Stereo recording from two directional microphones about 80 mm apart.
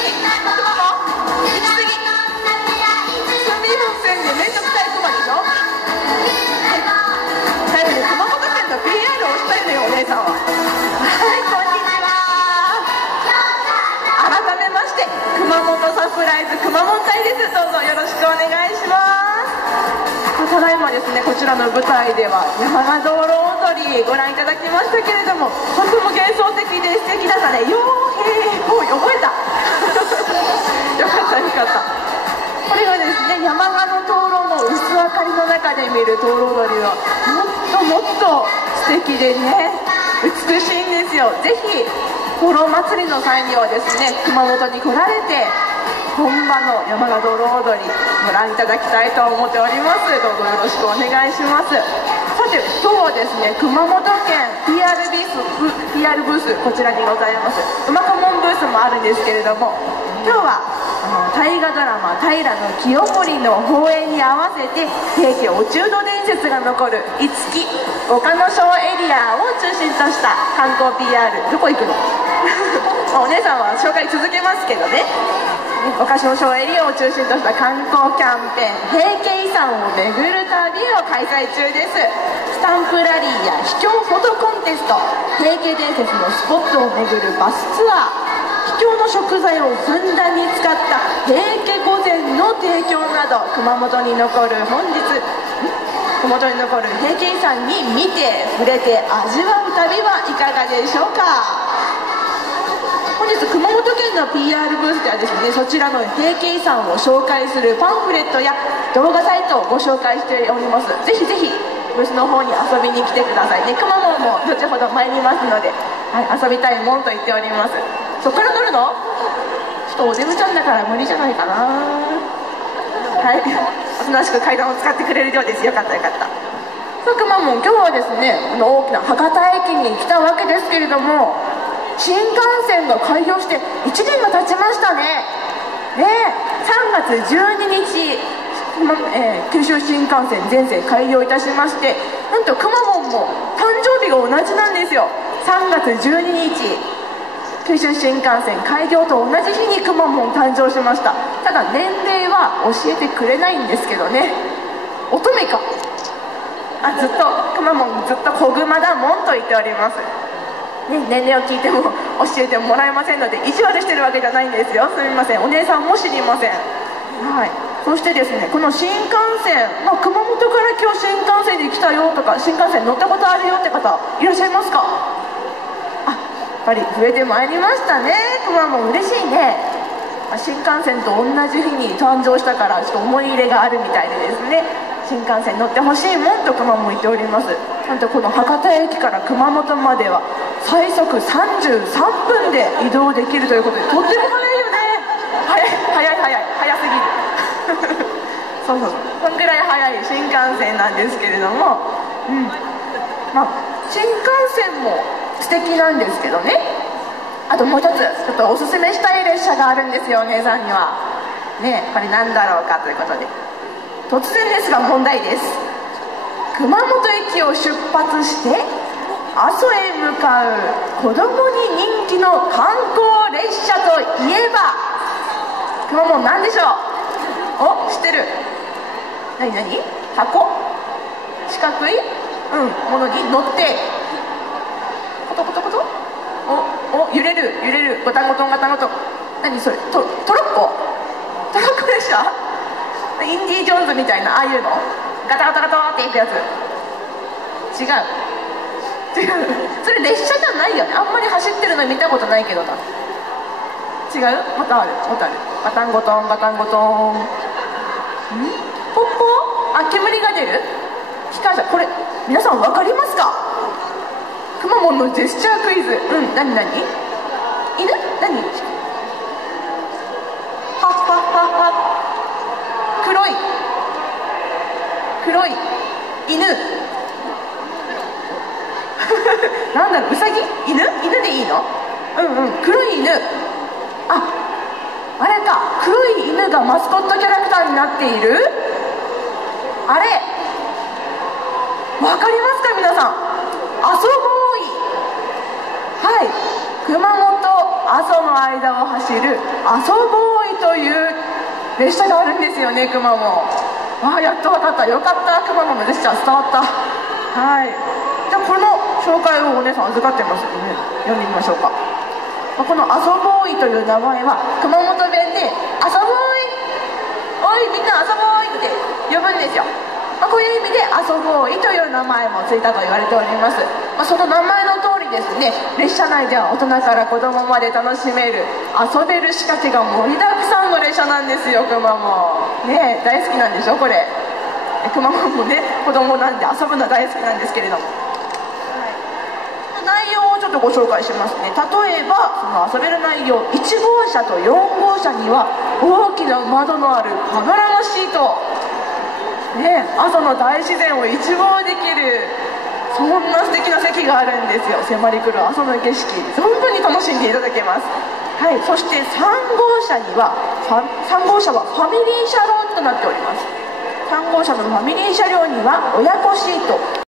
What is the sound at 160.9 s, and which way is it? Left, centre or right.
A woman's voice, left.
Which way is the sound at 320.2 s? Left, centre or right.
Left.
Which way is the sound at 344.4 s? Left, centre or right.
Left.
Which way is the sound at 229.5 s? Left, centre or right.
Left.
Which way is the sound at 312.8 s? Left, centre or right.
Left.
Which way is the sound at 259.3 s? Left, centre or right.
Left.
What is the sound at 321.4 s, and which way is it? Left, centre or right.
A woman's voice, left.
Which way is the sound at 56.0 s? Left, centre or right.
Left.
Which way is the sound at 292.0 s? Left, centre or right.
Left.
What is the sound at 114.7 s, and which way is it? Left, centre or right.
A woman's voice, left.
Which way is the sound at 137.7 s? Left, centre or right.
Left.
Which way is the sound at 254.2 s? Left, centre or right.
Left.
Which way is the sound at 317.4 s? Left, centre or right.
Left.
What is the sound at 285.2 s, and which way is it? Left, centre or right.
A woman's voice, left.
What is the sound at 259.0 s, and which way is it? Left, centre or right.
Chuckle, left.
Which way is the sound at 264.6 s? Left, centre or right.
Left.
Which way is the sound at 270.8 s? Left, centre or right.
Left.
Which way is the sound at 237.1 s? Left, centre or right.
Left.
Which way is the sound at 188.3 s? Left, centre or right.
Left.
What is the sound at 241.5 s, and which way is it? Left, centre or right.
A man's voice, left.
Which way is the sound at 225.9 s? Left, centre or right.
Left.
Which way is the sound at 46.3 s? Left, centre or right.
Left.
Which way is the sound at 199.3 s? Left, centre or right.
Left.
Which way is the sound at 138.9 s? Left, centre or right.
Left.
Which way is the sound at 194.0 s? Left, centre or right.
Left.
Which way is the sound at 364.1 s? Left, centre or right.
Left.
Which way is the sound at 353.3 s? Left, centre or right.
Left.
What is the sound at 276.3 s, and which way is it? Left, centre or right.
A woman's voice, left.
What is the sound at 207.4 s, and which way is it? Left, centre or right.
A woman's voice, left.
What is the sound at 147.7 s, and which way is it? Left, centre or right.
A woman's voice, left.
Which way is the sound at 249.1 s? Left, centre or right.
Left.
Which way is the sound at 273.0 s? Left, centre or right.
Left.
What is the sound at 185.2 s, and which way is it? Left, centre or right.
A woman's voice, left.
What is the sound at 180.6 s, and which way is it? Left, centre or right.
A woman's voice, left.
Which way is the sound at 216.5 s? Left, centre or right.
Left.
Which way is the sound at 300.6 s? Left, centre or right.
Left.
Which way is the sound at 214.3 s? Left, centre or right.
Left.